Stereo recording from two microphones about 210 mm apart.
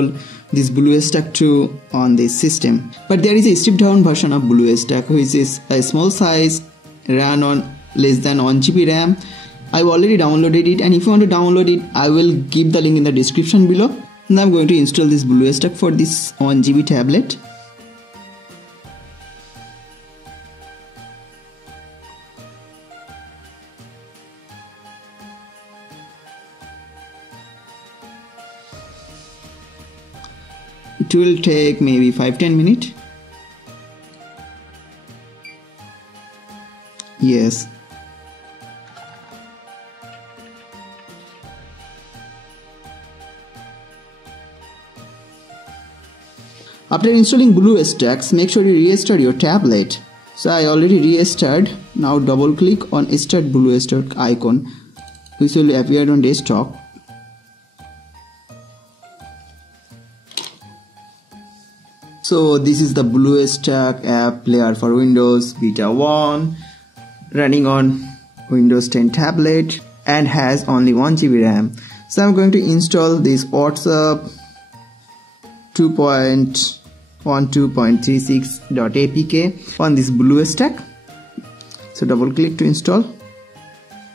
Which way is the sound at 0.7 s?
40° left (ahead or behind).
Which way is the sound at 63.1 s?
25° left (ahead or behind).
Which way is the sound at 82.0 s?
15° left (ahead or behind).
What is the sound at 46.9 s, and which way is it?
Speech, 20° left (ahead or behind).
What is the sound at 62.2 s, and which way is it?
Speech, 20° left (ahead or behind).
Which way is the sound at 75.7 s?
20° left (ahead or behind).